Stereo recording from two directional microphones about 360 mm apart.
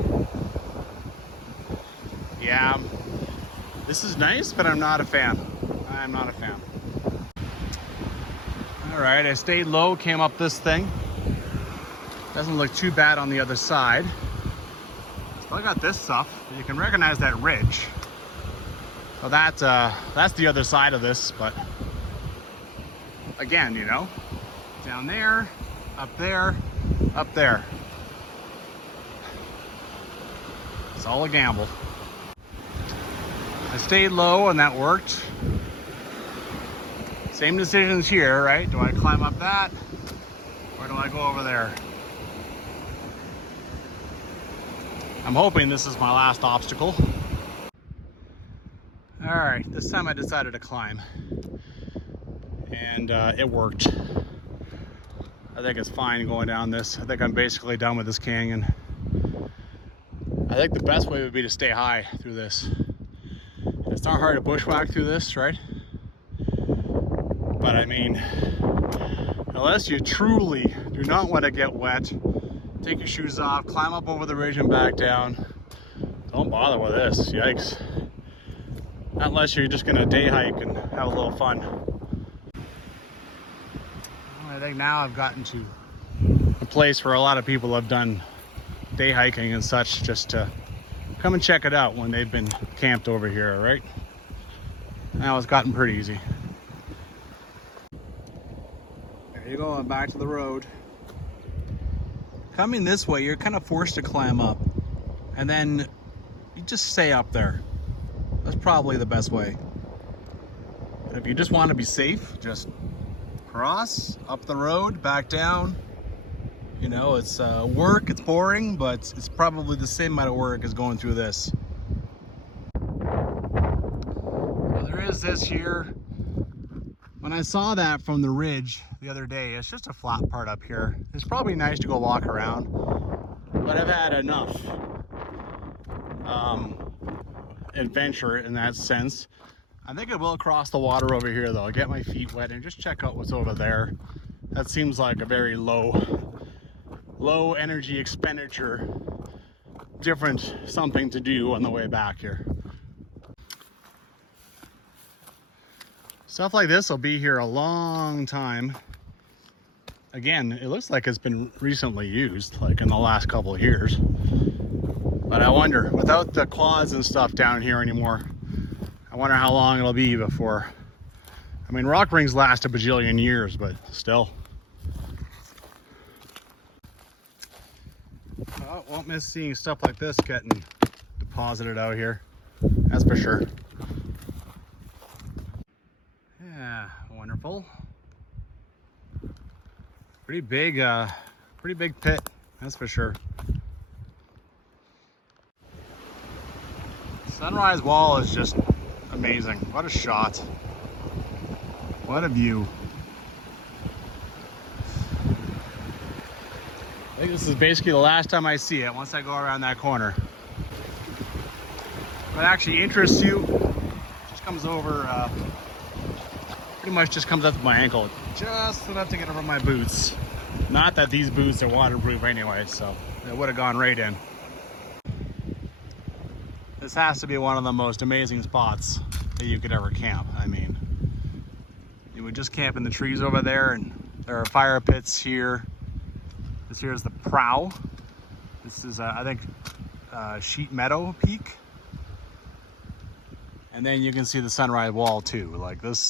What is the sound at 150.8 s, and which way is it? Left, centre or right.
Speech, left.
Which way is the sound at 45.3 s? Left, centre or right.
Centre.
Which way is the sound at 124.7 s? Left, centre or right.
Centre.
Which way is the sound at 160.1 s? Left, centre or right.
Left.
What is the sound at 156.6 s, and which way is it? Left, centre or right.
Speech, centre.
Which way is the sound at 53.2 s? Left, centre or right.
Left.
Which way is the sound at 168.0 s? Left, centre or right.
Centre.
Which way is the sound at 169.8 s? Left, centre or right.
Centre.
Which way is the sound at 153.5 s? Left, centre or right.
Centre.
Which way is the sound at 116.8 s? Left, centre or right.
Centre.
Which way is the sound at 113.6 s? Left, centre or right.
Centre.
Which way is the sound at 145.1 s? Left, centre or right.
Left.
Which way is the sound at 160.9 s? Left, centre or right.
Centre.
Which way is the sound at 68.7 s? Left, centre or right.
Centre.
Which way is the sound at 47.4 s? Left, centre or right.
Left.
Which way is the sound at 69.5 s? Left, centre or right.
Centre.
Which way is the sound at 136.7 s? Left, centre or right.
Centre.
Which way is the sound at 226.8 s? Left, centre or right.
Centre.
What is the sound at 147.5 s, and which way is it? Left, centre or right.
Speech, centre.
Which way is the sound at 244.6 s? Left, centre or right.
Centre.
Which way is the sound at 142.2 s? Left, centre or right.
Left.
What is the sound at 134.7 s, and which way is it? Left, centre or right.
Wind noise, centre.